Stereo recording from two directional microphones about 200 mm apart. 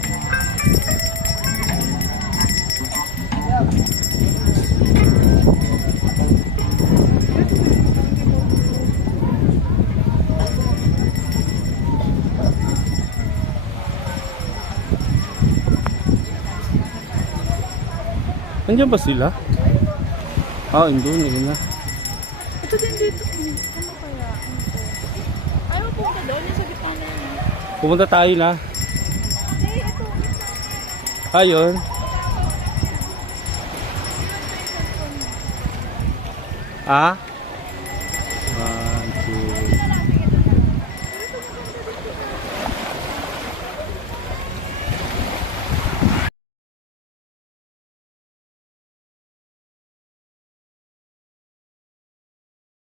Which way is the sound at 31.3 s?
25° right (ahead or behind).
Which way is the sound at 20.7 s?
20° right (ahead or behind).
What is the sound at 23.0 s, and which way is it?
Speech, 60° left (ahead or behind).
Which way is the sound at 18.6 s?
25° right (ahead or behind).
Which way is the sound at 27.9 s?
25° right (ahead or behind).